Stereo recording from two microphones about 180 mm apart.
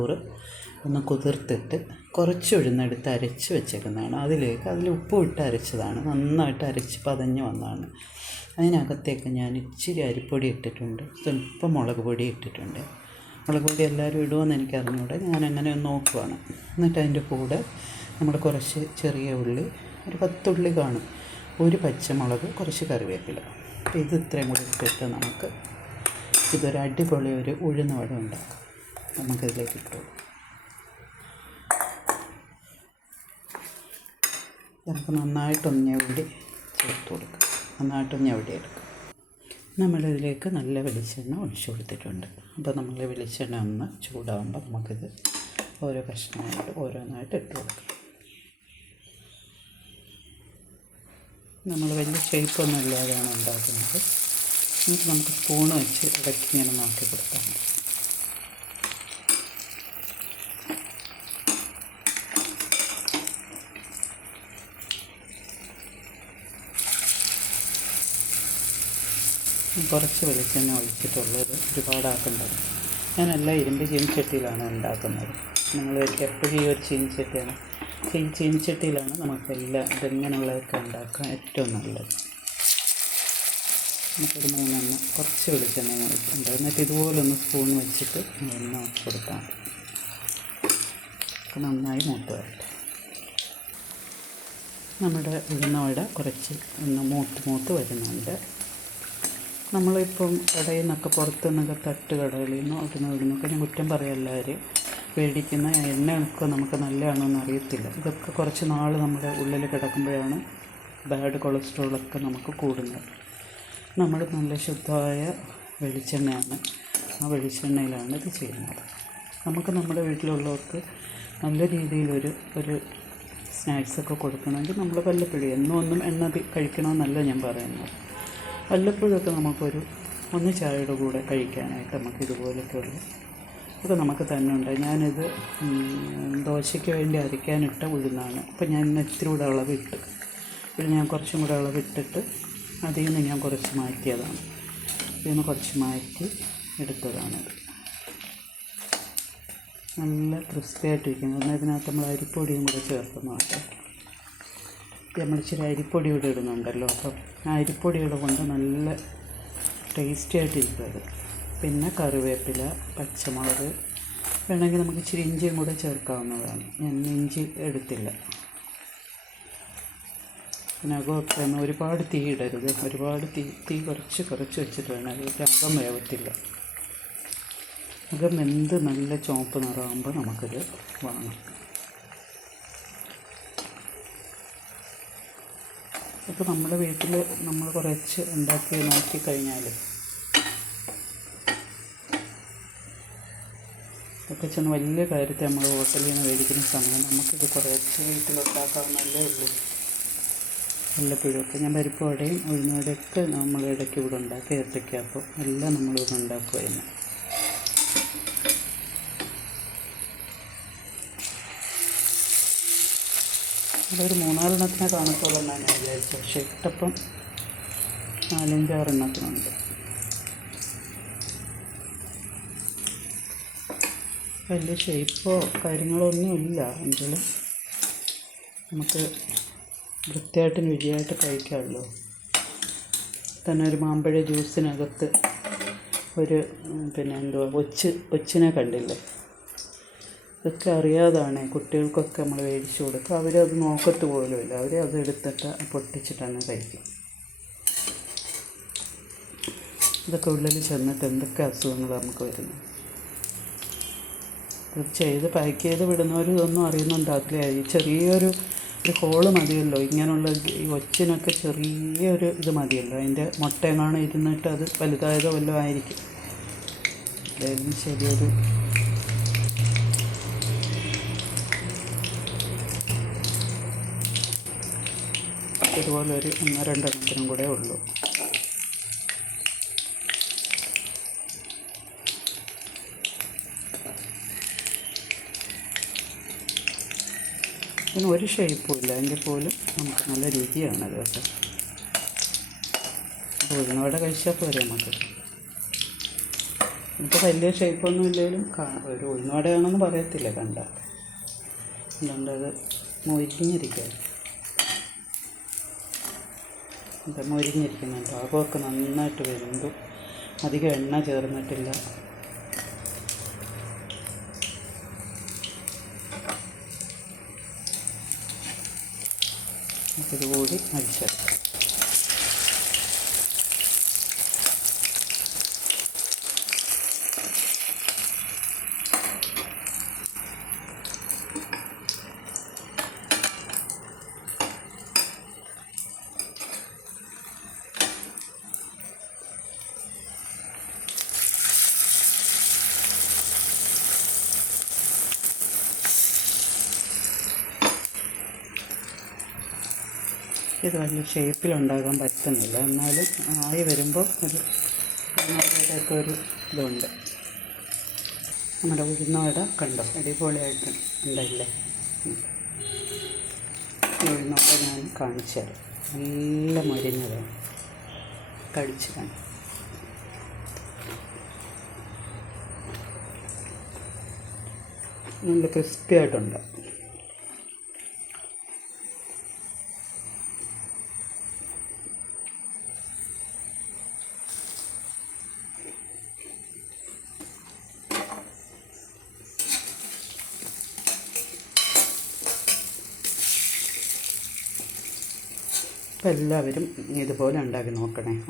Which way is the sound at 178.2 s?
Centre (ahead or behind).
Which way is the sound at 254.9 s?
5° left (ahead or behind).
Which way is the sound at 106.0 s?
Centre (ahead or behind).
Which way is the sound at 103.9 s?
5° left (ahead or behind).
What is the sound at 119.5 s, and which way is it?
A man's voice, centre (ahead or behind).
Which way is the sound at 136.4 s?
5° left (ahead or behind).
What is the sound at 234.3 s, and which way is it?
Speech, 5° left (ahead or behind).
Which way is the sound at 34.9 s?
Centre (ahead or behind).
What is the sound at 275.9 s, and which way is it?
Speech, 5° left (ahead or behind).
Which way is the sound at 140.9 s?
Centre (ahead or behind).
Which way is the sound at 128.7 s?
Centre (ahead or behind).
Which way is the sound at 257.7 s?
5° left (ahead or behind).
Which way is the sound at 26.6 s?
5° left (ahead or behind).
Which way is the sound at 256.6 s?
10° left (ahead or behind).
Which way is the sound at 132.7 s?
5° left (ahead or behind).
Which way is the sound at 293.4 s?
Centre (ahead or behind).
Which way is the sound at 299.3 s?
5° left (ahead or behind).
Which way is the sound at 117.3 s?
5° left (ahead or behind).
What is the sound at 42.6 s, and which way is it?
Speech, centre (ahead or behind).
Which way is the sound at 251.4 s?
5° left (ahead or behind).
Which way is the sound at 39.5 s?
10° left (ahead or behind).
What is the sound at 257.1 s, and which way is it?
Speech, 5° left (ahead or behind).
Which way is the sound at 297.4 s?
10° left (ahead or behind).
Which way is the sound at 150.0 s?
Centre (ahead or behind).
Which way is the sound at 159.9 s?
5° left (ahead or behind).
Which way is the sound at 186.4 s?
Centre (ahead or behind).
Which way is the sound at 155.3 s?
Centre (ahead or behind).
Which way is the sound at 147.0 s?
Centre (ahead or behind).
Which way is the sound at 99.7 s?
Centre (ahead or behind).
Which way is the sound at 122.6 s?
5° left (ahead or behind).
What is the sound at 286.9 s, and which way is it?
Water, centre (ahead or behind).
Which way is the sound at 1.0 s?
Centre (ahead or behind).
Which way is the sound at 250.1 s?
Centre (ahead or behind).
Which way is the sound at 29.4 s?
Centre (ahead or behind).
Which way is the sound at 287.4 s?
Centre (ahead or behind).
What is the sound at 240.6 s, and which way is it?
Speech, 5° left (ahead or behind).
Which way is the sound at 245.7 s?
20° left (ahead or behind).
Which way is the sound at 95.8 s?
5° left (ahead or behind).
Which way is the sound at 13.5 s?
Centre (ahead or behind).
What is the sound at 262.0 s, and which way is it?
Speech, 5° left (ahead or behind).